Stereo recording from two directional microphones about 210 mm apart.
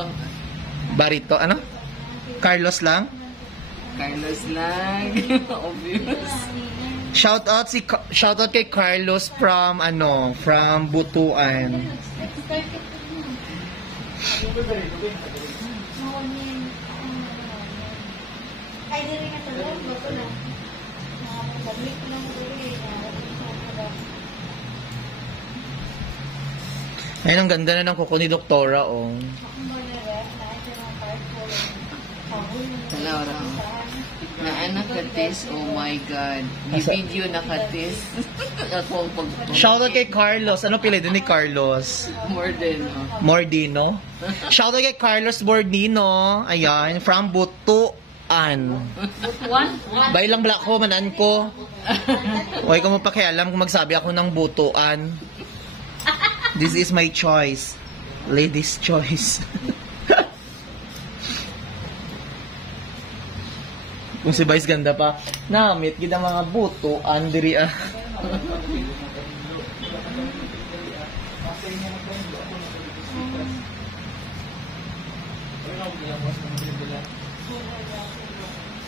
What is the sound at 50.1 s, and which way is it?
Speech, 40° right (ahead or behind).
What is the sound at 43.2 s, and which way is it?
Speech, 50° right (ahead or behind).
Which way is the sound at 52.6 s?
55° right (ahead or behind).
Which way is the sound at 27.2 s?
55° right (ahead or behind).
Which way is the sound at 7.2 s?
55° right (ahead or behind).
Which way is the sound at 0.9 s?
45° right (ahead or behind).